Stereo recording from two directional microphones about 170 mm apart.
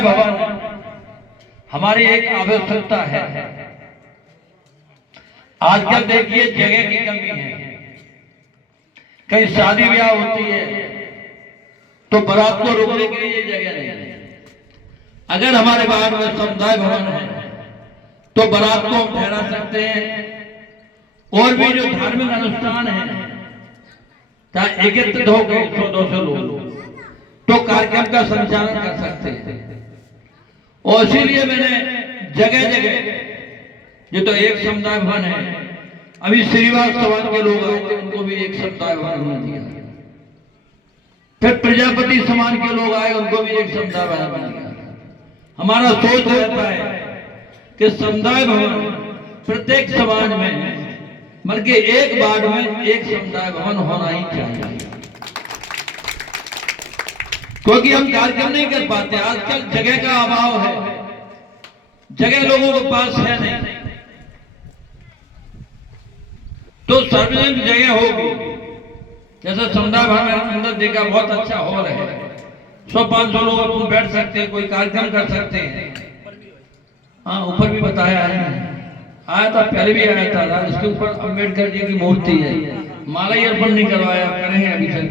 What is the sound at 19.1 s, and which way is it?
A man's voice, 25° right (ahead or behind).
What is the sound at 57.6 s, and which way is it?
A man's voice, 20° right (ahead or behind).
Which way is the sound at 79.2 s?
30° right (ahead or behind).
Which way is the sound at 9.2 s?
30° right (ahead or behind).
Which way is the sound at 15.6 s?
30° right (ahead or behind).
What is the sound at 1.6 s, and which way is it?
A man's voice, 25° right (ahead or behind).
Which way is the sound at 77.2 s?
25° right (ahead or behind).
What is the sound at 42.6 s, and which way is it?
A man's voice, 25° right (ahead or behind).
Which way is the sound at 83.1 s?
30° right (ahead or behind).